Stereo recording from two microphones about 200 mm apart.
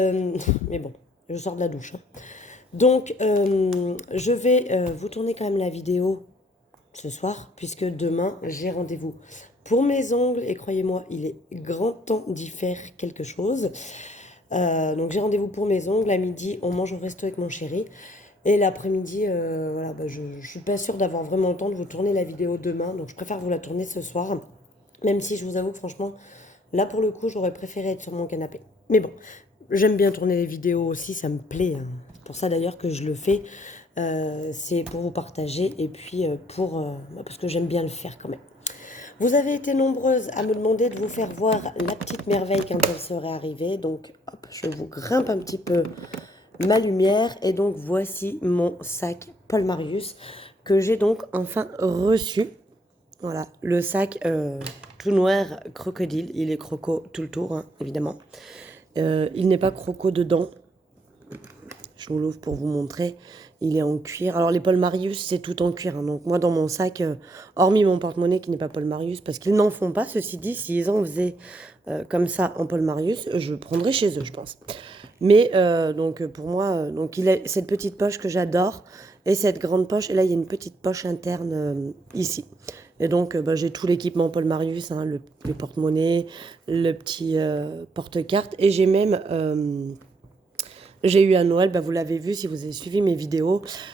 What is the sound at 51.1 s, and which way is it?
Speech, 5° right (ahead or behind).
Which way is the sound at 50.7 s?
10° left (ahead or behind).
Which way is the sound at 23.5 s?
40° left (ahead or behind).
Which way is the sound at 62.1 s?
20° right (ahead or behind).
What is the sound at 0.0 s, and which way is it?
Speech, 35° left (ahead or behind).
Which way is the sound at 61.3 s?
15° right (ahead or behind).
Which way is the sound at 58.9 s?
25° right (ahead or behind).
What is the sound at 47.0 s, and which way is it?
Speech, 20° left (ahead or behind).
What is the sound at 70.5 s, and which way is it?
Speech, 10° right (ahead or behind).